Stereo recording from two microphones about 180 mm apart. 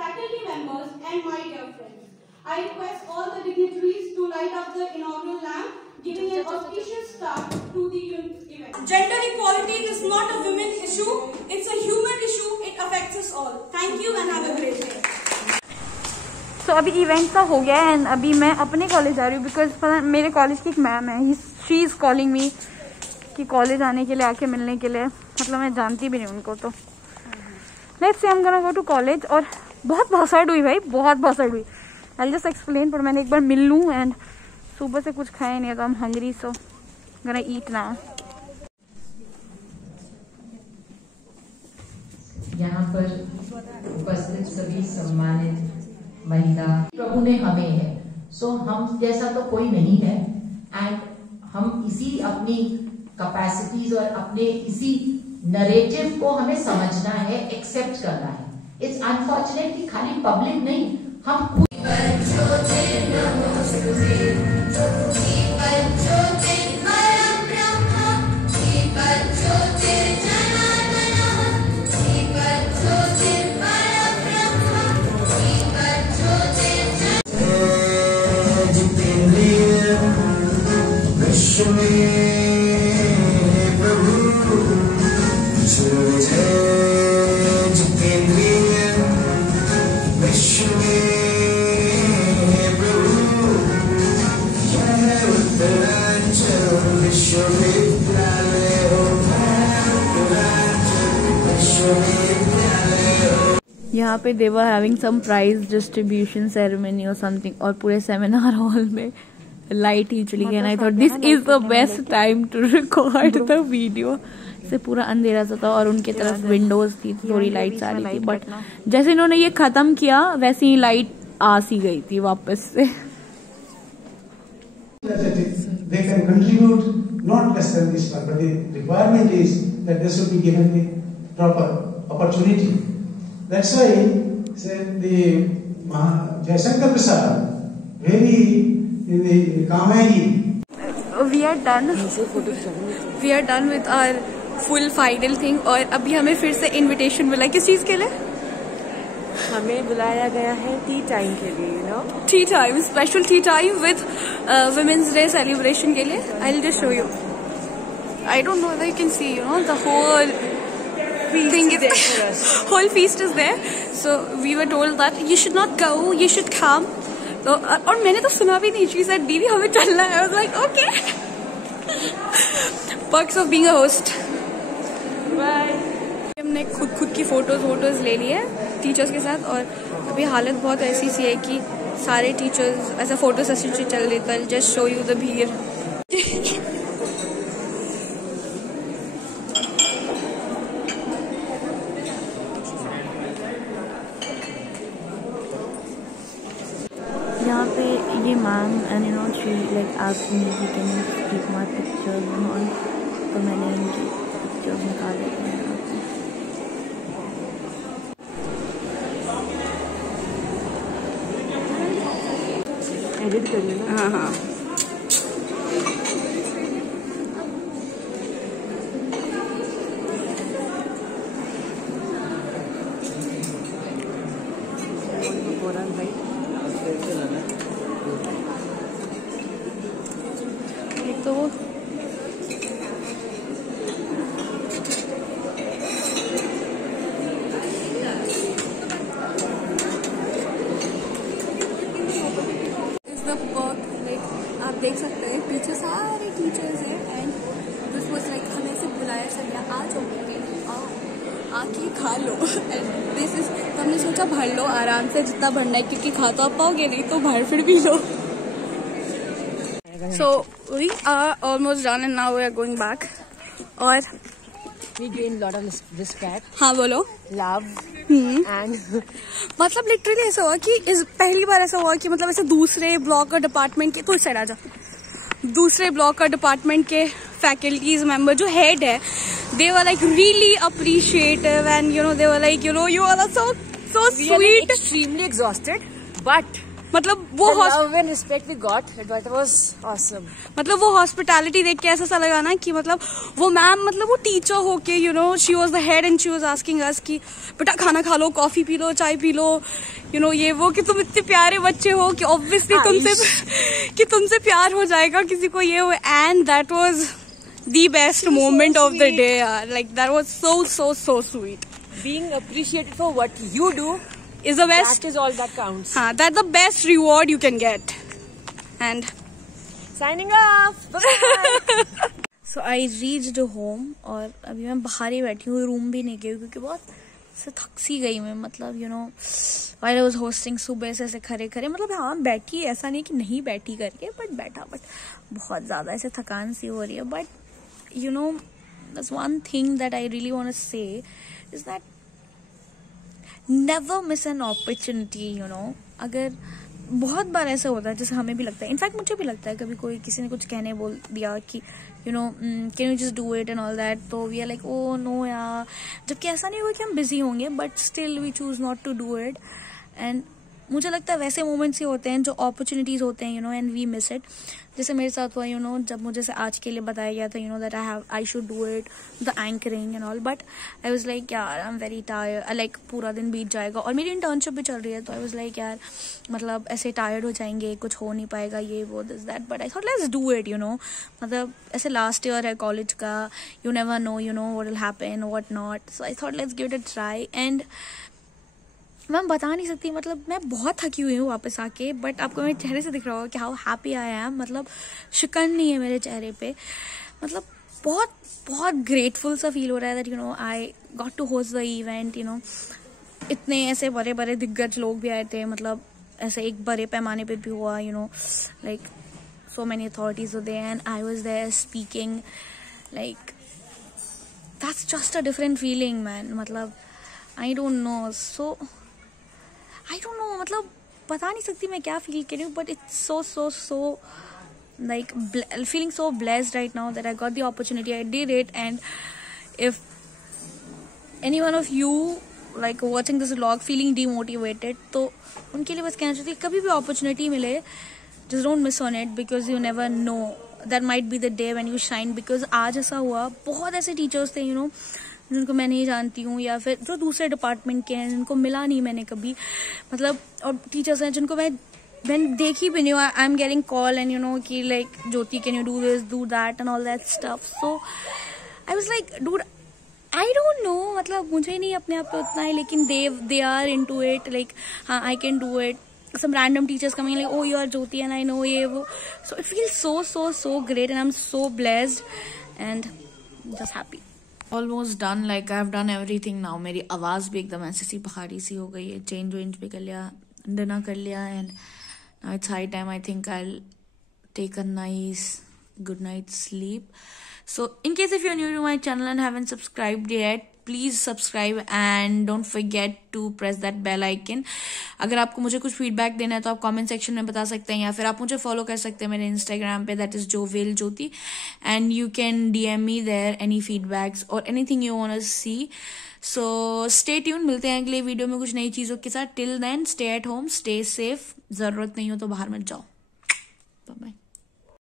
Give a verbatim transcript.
faculty members and my dear friends, I request all the dignitaries to light up the inaugural lamp, giving an auspicious start to the event. Gender equality is not a women issue, it's a human issue, it affects us all. Thank you and have a great day. So अभी event का हो गया and अभी मैं अपने college आ रही हूँ because मेरे कॉलेज की एक मैम है, शी इज़ कॉलिंग मी कि कॉलेज आने के लिए, आके मिलने के लिए, मतलब मैं जानती भी नहीं उनको। तो लेट्स से हम गोना गो टू कॉलेज। और बहुत भसड़ हुई भाई, बहुत भसड़ हुई। आई जस्ट एक्सप्लेन, पर मैंने एक बार मिल लूँ एंड सुबह से कुछ खाया नहीं है तो I am hungry, so gonna eat now. यहाँ पर उपस्थित सभी सम्मानित महिला प्रभु ने हमें है, सो so, हम जैसा तो कोई नहीं है एंड हम इसी अपनी कैपेसिटीज और अपने इसी नरेटिव को हमें समझना है, एक्सेप्ट करना है। इट्स अनफॉर्चुनेट कि खाली पब्लिक नहीं, हम यहाँ पे they were having some prize distribution ceremony or something और पूरे सेमिनार हॉल में लाइट ही चली गई and I thought this is the best time to record the video। से पूरा अंधेरा सा था और उनके तरफ विंडोज थी, थोड़ी लाइट्स आ रही थी, बट जैसे इन्होंने ये खत्म किया वैसे ही लाइट आ सी गई थी वापस से। They can contribute not less than this one, but the requirement is that they should be given the proper opportunity. That's why said the Jaishankar Prasad very in the Kamari. We are done. We are done with our full final thing और अभी हमें फिर से invitation मिला। किस चीज के लिए? हमें बुलाया गया है टी टाइम के लिए, you know, T time, special T time with women's day celebration के लिए। I will just show you. I don't know whether you can see, you know, the whole thing is there, whole feast is there. So we were told that you should not go, you should come. So uh, और मैंने तो सुना भी नहीं, she said दीदी हमें चलना है। I was like okay. Perks of being a host. Bye. हमने खुद खुद की फोटोज वोटोज ले ली है टीचर्स के साथ और अभी हालत बहुत ऐसी सी है कि सारे टीचर्स ऐसा फोटो सेशन चल रही है। जस्ट शो यू द भीड़। यहाँ पे ये ma'am and you know she like asked me कि can you take my pictures and all, तो मैंने इनकी पिक्चर्स निकाले थे। एडिट कर लेना। हाँ हाँ तो वो आप देख सकते हैं पीछे सारे टीचर्स हैं एंड दिस वाज लाइक हमें से बुलाया सब या आ जाओ आके खा लो एंड दिस इज, तो हमने सोचा भर लो आराम से जितना भरना है क्योंकि खा तो आप पाओगे नहीं, तो भर फिर भी लो। So we are almost done and now we are going back और We gained lot of respect. हाँ बोलो. Love. हम्म. And मतलब लिटरली ऐसा हुआ कि इस पहली बार ऐसा हुआ कि मतलब ऐसे दूसरे ब्लॉक का डिपार्टमेंट के कोई साइड आ जा दूसरे ब्लॉक का डिपार्टमेंट के फैकल्टीज मेंबर जो हेड है, they were like really appreciative and you know they were like you know you are so so sweet. We are extremely exhausted, but मतलब वो love and respect we got, that was awesome. मतलब वो hospitality देख के ऐसा सा लगा ना कि मतलब वो मैम मतलब वो टीचर होके you know she was the head and she was asking us कि बेटा खाना खा लो, कॉफी पी लो, चाय पी लो, यू नो ये वो कि तुम इतने प्यारे बच्चे हो कि ऑब्वियसली तुमसे कि तुमसे प्यार हो जाएगा किसी को ये हो. And that was the best moment of the day यार. Like that was so so so sweet. Being appreciated for what you do is the best. That is all that counts. हाँ, that's the best reward you can get. And signing off. So I reached home और अभी मैं बाहर ही बैठी हूँ, room भी नहीं गई क्योंकि बहुत से थक सी गई मैं. मतलब you know while I was hosting सुबह से ऐसे खरे खरे मतलब हाँ बैठी, ऐसा नहीं कि नहीं बैठी करके, बट बैठा बट बहुत ज़्यादा ऐसे थकान सी हो रही है. But you know that's one thing that I really want to say is that never miss an opportunity, you know. अगर बहुत बार ऐसा होता है जैसे हमें भी लगता है, इनफैक्ट मुझे भी लगता है कभी कोई किसी ने कुछ कहने बोल दिया कि you know can you just do it and all that, तो we are like oh no यार, जबकि ऐसा नहीं हुआ कि हम बिजी होंगे, but still we choose not to do it. And मुझे लगता है वैसे मोमेंट्स ही होते हैं जो अपॉर्चुनिटीज होते हैं, you know, and we miss it. जैसे मेरे साथ हुआ, यू नो, जब मुझे से आज के लिए बताया गया था, you know, that I have I should do it the anchoring and all, but I was like यार I am very tired, like पूरा दिन बीत जाएगा और मेरी इंटर्नशिप भी चल रही है, तो आई वाज लाइक यार मतलब ऐसे टायर्ड हो जाएंगे, कुछ हो नहीं पाएगा, ये वो this that, but I thought let's do it, you know. मतलब ऐसे लास्ट ईयर है कॉलेज का, you never know, you know, what will happen what not, so I thought let's give it a try. And मैं बता नहीं सकती, मतलब मैं बहुत थकी हुई हूँ वापस आके, बट आपको मेरे चेहरे से दिख रहा होगा कि हाउ हैप्पी आई एम. मतलब शिकन नहीं है मेरे चेहरे पे, मतलब बहुत बहुत ग्रेटफुल सा फील हो रहा है that you know I got to host the event. You know इतने ऐसे बड़े बड़े दिग्गज लोग भी आए थे, मतलब ऐसे एक बड़े पैमाने पे भी हुआ, you know, like so many authorities were there and I was there speaking. Like that's just a different feeling man. मतलब I don't know, so I don't know, मतलब बता नहीं सकती मैं क्या फील कर रही हूँ, but it's so so so like feeling so blessed right now that I got the opportunity, I did it. And if any one of you like watching this vlog feeling demotivated, तो उनके लिए बस कहना चाहती हूँ कभी भी opportunity मिले, just don't miss on it, because you never know that might be the day when you shine. Because आज ऐसा हुआ, बहुत ऐसे टीचर्स थे, यू नो, जिनको मैं नहीं जानती हूँ या फिर जो दूसरे डिपार्टमेंट के हैं, जिनको मिला नहीं मैंने कभी, मतलब, और टीचर्स हैं जिनको मैं मैंने देखी भी नहीं. I am getting call and you know कि like Jyoti can you do this do that and all that stuff. So I was like dude I don't know, मतलब मुझे नहीं अपने आप पे उतना है, लेकिन दे they are into it, like हाँ I can do it. some random teachers coming like oh you are Jyoti and I know ye wo, so it feels so so so great and I'm so blessed and just happy. Almost done, like I've done everything now. मेरी आवाज़ भी एकदम ऐसी सी पहाड़ी सी हो गई है, change वेंज भी कर लिया, डिनर कर लिया, and now it's high time I think I'll take a nice good night's sleep. So in case if you're new to my channel and haven't subscribed yet, please subscribe and don't forget to press that bell icon. अगर आपको मुझे कुछ feedback देना है तो आप comment section में बता सकते हैं, या फिर आप मुझे follow कर सकते हैं मेरे Instagram पे, that is Jovel Jyoti, and you can D M me there any feedbacks or anything you want to see. So stay tuned, मिलते हैं अगले वीडियो में कुछ नई चीज़ों के साथ. Till then stay at home, stay safe, ज़रूरत नहीं हो तो बाहर मत जाओ. Bye bye.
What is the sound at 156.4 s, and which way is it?
Speech, 10° right (ahead or behind).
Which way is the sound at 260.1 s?
5° right (ahead or behind).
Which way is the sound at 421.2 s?
5° right (ahead or behind).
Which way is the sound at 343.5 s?
Centre (ahead or behind).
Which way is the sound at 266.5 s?
30° right (ahead or behind).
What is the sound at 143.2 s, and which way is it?
A woman's voice, centre (ahead or behind).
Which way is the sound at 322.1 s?
10° right (ahead or behind).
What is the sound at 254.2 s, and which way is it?
A woman's voice, 5° right (ahead or behind).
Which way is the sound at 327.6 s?
5° right (ahead or behind).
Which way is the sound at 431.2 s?
5° right (ahead or behind).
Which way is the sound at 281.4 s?
Centre (ahead or behind).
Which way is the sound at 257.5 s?
20° right (ahead or behind).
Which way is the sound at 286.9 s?
5° left (ahead or behind).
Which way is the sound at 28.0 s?
Centre (ahead or behind).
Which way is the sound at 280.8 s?
5° left (ahead or behind).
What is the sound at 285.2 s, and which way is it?
Speech, 20° right (ahead or behind).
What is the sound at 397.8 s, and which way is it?
Speech, 5° right (ahead or behind).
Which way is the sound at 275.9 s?
Centre (ahead or behind).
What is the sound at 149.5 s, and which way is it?
Speech, 5° right (ahead or behind).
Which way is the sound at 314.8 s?
15° right (ahead or behind).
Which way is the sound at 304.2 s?
Centre (ahead or behind).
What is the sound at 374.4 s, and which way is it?
A woman's voice, centre (ahead or behind).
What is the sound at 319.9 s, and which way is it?
Speech, 25° right (ahead or behind).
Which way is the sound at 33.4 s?
Centre (ahead or behind).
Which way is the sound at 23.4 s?
5° right (ahead or behind).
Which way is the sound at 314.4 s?
5° left (ahead or behind).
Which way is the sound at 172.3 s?
5° left (ahead or behind).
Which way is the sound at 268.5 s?
20° left (ahead or behind).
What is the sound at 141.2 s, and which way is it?
A woman's voice, centre (ahead or behind).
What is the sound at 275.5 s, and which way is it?
Speech, 10° right (ahead or behind).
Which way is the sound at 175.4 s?
30° right (ahead or behind).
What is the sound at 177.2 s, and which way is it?
A woman's voice, 5° left (ahead or behind).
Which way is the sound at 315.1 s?
25° right (ahead or behind).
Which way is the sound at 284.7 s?
30° right (ahead or behind).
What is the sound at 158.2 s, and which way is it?
A woman's voice, centre (ahead or behind).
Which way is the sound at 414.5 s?
5° right (ahead or behind).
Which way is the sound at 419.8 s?
5° right (ahead or behind).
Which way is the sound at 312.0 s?
35° right (ahead or behind).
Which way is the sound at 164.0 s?
Centre (ahead or behind).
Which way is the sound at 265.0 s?
60° left (ahead or behind).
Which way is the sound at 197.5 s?
10° left (ahead or behind).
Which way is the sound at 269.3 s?
25° right (ahead or behind).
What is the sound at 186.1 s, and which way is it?
Speech, 30° right (ahead or behind).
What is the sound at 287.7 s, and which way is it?
Speech, 20° right (ahead or behind).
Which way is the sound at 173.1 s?
Centre (ahead or behind).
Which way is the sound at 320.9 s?
10° left (ahead or behind).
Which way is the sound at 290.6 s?
5° left (ahead or behind).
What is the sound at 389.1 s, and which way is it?
A woman's voice, 5° right (ahead or behind).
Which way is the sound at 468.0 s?
5° right (ahead or behind).